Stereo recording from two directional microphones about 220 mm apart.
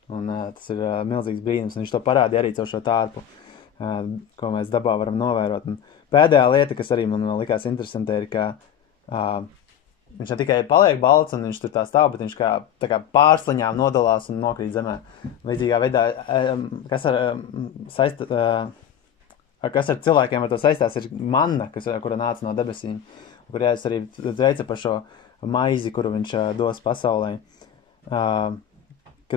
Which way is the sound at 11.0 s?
40° left (ahead or behind).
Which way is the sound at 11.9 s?
20° left (ahead or behind).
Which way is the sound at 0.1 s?
35° left (ahead or behind).